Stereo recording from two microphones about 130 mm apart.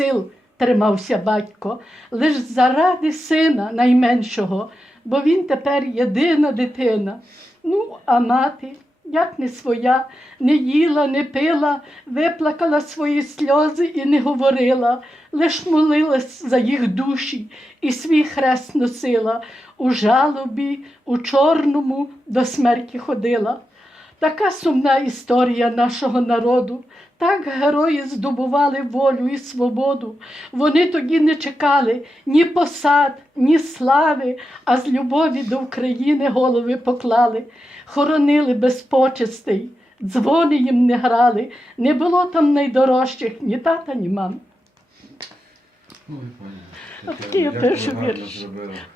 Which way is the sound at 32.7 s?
Centre (ahead or behind).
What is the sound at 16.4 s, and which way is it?
A man's voice, 5° right (ahead or behind).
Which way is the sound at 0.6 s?
Centre (ahead or behind).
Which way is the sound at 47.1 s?
15° left (ahead or behind).